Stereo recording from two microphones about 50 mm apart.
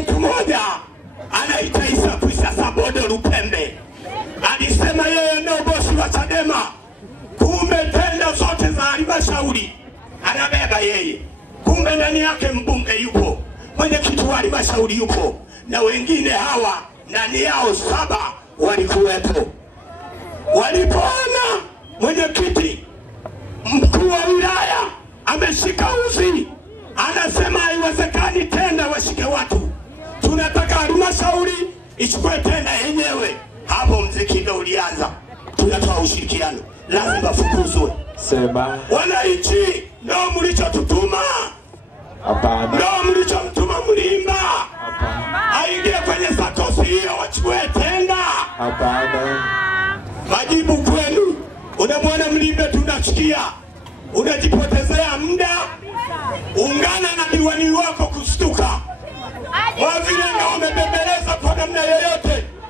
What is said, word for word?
Mtu mmoja anaita Isa Kuisha Sabodo Lupembe alisema yeye ndio bosi wa Chadema, kumbe tenda zote za halmashauri anabeba yeye, kumbe ndani yake mbunge yupo, mwenyekiti wa halmashauri yupo, na wengine hawa ndani yao saba walikuwepo. Walipoona mwenyekiti mkuu wa wilaya ameshika uzi, anasema haiwezekani tenda washike watu, tunataka halmashauri ichukue tenda yenyewe. Hapo mziki ndio ulianza, tunatoa ushirikiano, lazima fukuzwe. Sema wananchi ndio mlichotutuma, hapana ndio mlichomtuma Mlimba, hapana aingie kwenye sakosi hiyo wachukue tenda, hapana. Majibu kwenu, unamwona Mlimba tunachukia, unajipotezea muda, ungana na diwani wako kustuka, wazile ndio umebebeleza kwa namna yoyote.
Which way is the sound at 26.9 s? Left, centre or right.
Left.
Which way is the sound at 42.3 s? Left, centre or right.
Left.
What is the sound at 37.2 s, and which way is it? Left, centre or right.
Music, left.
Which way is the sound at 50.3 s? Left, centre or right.
Left.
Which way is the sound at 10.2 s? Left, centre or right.
Left.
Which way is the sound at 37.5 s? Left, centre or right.
Left.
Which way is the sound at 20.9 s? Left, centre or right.
Left.